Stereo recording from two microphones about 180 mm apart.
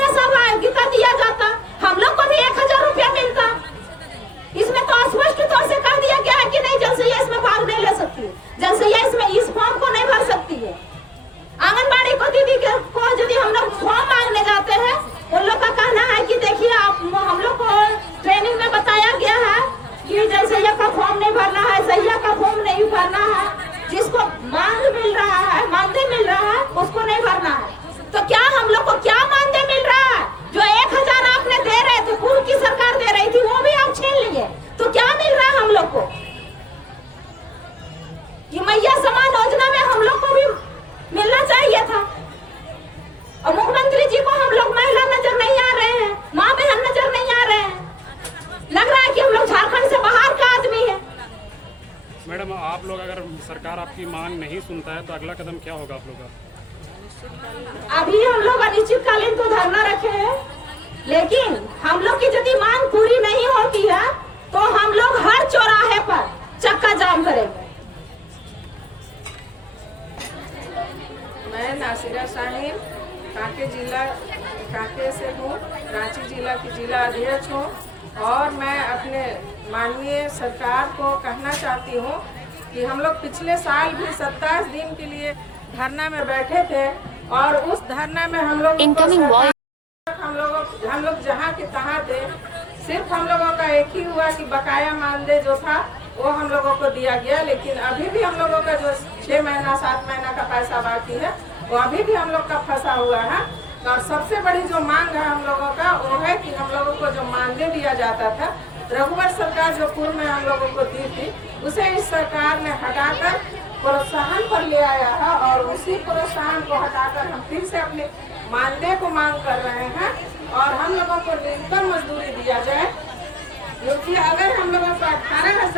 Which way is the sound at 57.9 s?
5° left (ahead or behind).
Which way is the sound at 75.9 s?
Centre (ahead or behind).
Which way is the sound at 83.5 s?
Centre (ahead or behind).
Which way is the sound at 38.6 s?
Centre (ahead or behind).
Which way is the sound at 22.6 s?
Centre (ahead or behind).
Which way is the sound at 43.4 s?
5° right (ahead or behind).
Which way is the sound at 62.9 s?
Centre (ahead or behind).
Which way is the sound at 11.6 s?
Centre (ahead or behind).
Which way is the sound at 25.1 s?
Centre (ahead or behind).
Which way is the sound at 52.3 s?
5° right (ahead or behind).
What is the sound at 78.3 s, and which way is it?
A woman's voice, centre (ahead or behind).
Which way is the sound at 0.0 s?
10° right (ahead or behind).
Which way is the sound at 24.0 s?
5° right (ahead or behind).